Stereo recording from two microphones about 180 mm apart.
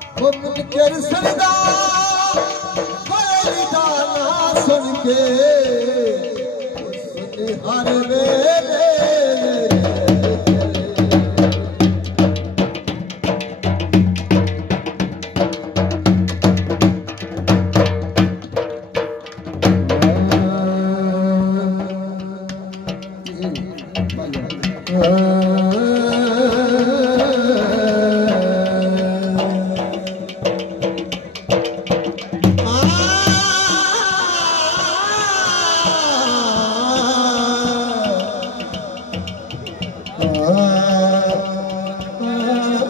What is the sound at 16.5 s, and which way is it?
Music, 15° left (ahead or behind).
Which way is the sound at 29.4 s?
40° right (ahead or behind).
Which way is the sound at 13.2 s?
40° left (ahead or behind).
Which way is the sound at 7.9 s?
60° left (ahead or behind).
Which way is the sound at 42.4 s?
45° left (ahead or behind).